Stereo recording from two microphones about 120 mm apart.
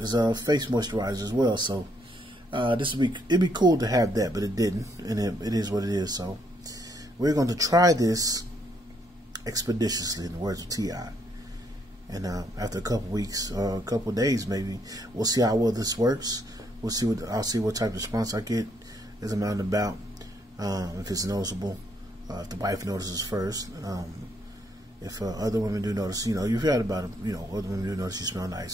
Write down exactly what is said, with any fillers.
It's a face moisturizer as well, so uh, this would be it'd be cool to have that, but it didn't, and it, it is what it is. So we're going to try this expeditiously, in the words of T I And uh, after a couple weeks, or uh, a couple days, maybe we'll see how well this works. We'll see what I'll see what type of response I get as I'm out and about. Um, if it's noticeable, uh, if the wife notices first. Um, If uh, other women do notice, you know, you've heard about it, you know, other women do notice you smell nice.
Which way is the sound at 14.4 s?
30° right (ahead or behind).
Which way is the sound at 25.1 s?
30° right (ahead or behind).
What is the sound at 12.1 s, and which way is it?
Speech, 30° right (ahead or behind).